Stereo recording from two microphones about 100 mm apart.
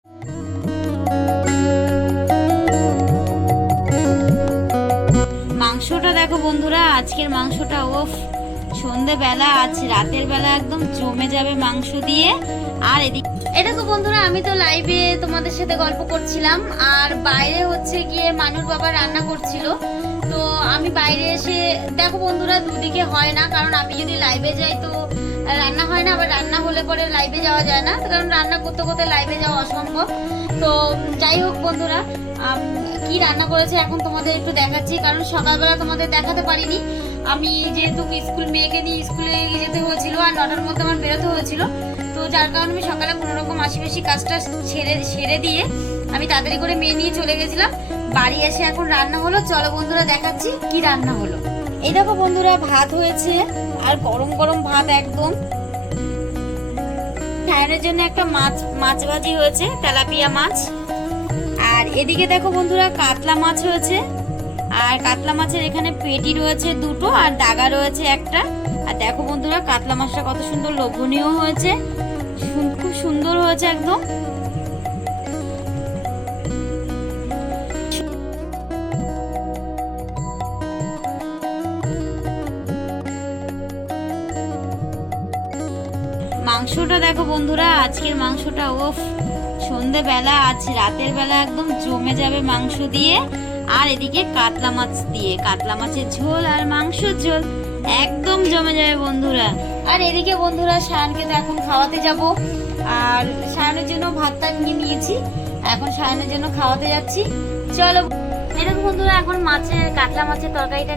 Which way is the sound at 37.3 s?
35° right (ahead or behind).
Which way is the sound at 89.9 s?
80° right.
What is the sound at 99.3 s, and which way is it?
Speech, 60° right (ahead or behind).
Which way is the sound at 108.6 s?
5° right (ahead or behind).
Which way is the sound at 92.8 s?
75° right (ahead or behind).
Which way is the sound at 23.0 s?
15° right (ahead or behind).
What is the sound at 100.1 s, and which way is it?
Speech, 15° right (ahead or behind).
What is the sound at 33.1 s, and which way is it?
Music, 50° right (ahead or behind).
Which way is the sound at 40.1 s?
30° right (ahead or behind).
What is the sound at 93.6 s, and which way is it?
Speech, 60° right (ahead or behind).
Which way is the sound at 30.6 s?
50° right (ahead or behind).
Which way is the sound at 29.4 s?
35° right (ahead or behind).